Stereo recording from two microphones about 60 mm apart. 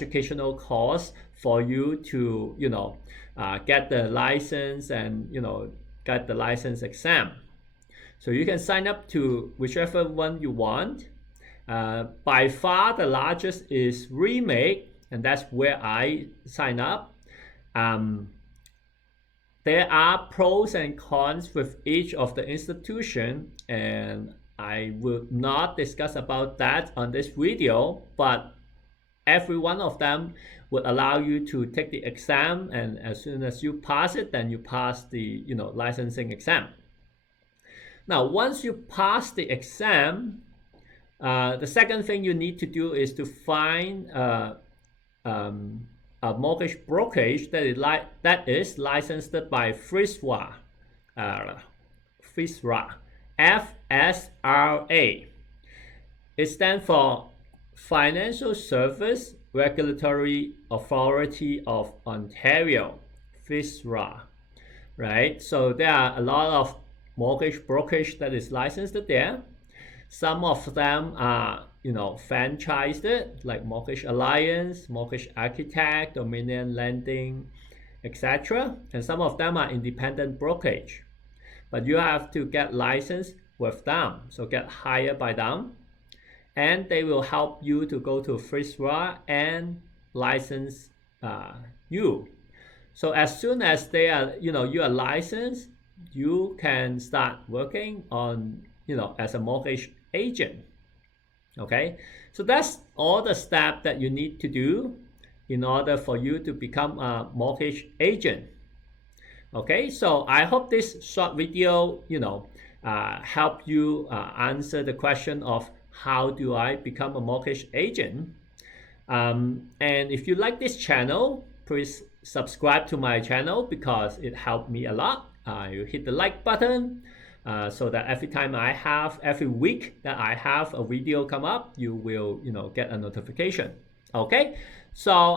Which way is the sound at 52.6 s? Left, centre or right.
Left.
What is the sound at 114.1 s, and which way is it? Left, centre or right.
Speech, left.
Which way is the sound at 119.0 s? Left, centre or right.
Left.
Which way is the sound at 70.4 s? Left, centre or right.
Left.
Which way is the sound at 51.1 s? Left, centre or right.
Left.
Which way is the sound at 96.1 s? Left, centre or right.
Left.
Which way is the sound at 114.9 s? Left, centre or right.
Left.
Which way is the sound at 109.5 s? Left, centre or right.
Left.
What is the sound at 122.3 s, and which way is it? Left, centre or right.
Speech, left.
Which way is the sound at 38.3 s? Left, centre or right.
Left.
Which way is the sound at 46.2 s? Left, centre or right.
Left.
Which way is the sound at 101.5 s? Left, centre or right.
Left.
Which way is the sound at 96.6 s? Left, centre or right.
Left.